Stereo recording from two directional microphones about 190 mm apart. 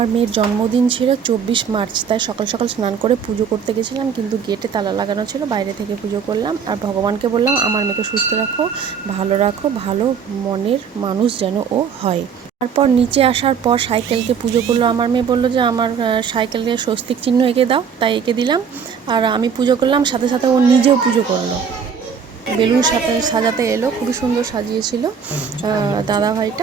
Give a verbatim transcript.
আমার মেয়ের জন্মদিন ছিল চব্বিশ মার্চ, তাই সকাল সকাল স্নান করে পুজো করতে গেছিলাম, কিন্তু গেটে তালা লাগানো ছিল, বাইরে থেকে পুজো করলাম। আর ভগবানকে বললাম আমার মেয়েকে সুস্থ রাখো, ভালো রাখো, ভালো মনের মানুষ যেন ও হয়। তারপর নিচে আসার পর সাইকেলকে পুজো করলো আমার মেয়ে, বললো যে আমার সাইকেলে স্বস্তিক চিহ্ন এঁকে দাও, তাই এঁকে দিলাম। আর আমি পুজো করলাম, সাথে সাথে ও নিজেও পুজো করলো। বেলুন সাথে সাজাতে এলো, খুবই সুন্দর সাজিয়েছিল দাদা ভাইটা।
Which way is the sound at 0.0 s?
30° right (ahead or behind).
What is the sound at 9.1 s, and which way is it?
Speech, 30° right (ahead or behind).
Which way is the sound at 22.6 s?
20° right (ahead or behind).